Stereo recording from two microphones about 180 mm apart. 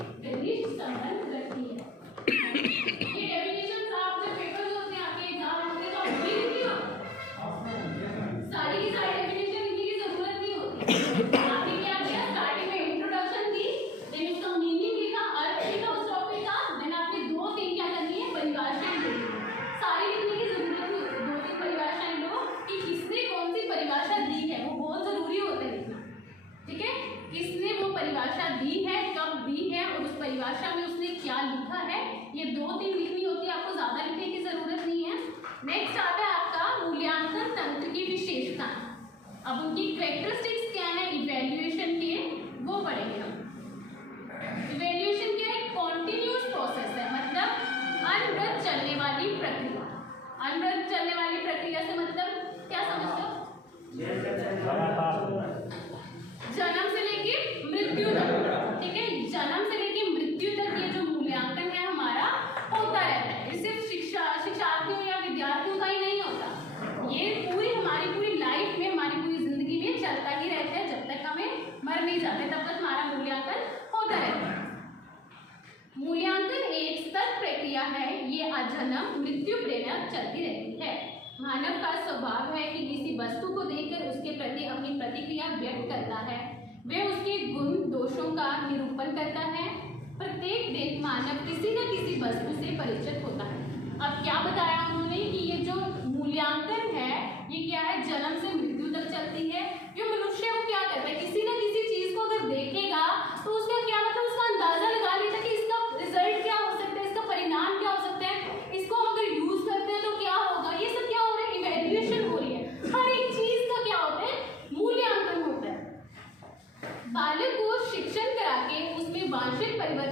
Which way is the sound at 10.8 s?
40° left (ahead or behind).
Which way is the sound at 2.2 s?
50° left (ahead or behind).